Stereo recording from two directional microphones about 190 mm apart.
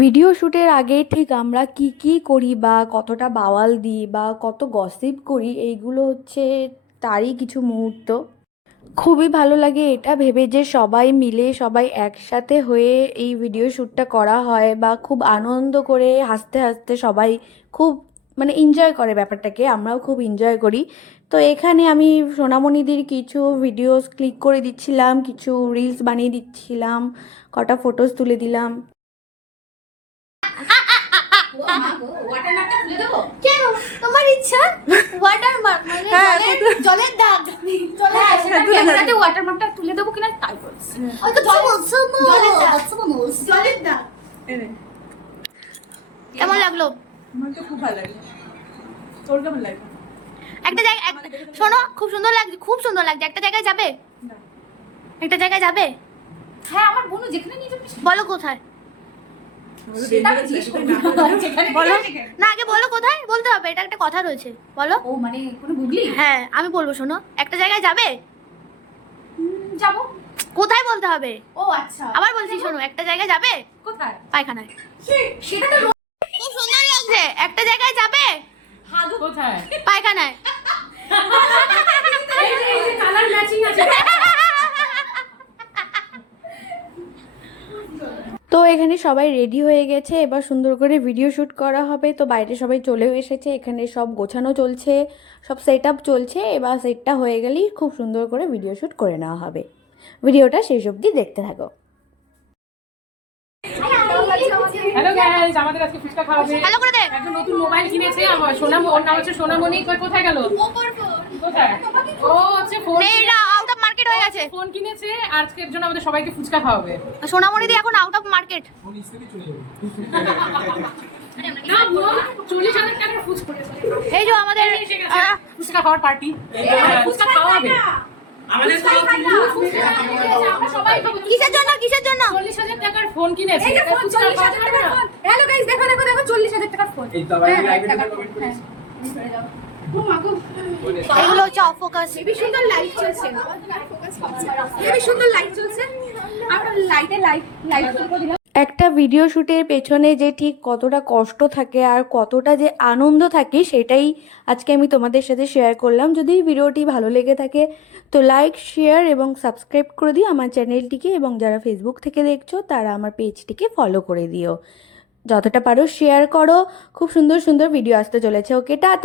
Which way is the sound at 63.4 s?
5° left (ahead or behind).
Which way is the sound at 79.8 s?
Centre (ahead or behind).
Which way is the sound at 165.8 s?
30° left (ahead or behind).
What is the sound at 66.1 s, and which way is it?
A woman's voice, 5° left (ahead or behind).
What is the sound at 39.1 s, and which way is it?
A woman's voice, centre (ahead or behind).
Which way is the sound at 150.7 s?
30° left (ahead or behind).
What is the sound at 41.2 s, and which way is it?
A woman's voice, 30° left (ahead or behind).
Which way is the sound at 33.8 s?
10° left (ahead or behind).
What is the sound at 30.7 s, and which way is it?
Laughter, centre (ahead or behind).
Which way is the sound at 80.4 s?
45° left (ahead or behind).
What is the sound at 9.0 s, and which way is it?
A woman's voice, 45° left (ahead or behind).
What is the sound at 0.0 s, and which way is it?
A woman's voice, 50° left (ahead or behind).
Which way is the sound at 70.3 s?
5° left (ahead or behind).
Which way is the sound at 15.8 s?
35° left (ahead or behind).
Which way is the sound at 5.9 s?
20° left (ahead or behind).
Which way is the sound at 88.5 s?
40° left (ahead or behind).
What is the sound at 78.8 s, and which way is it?
A woman's voice, 40° left (ahead or behind).